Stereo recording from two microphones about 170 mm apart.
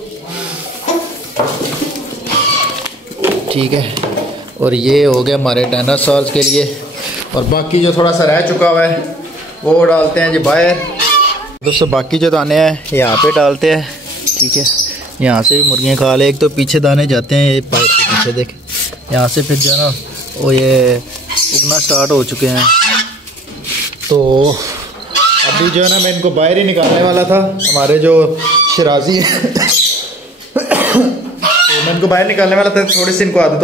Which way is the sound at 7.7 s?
30° left (ahead or behind).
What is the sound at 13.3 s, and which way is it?
Speech, centre (ahead or behind).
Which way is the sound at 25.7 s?
45° right (ahead or behind).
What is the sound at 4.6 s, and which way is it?
Speech, 5° right (ahead or behind).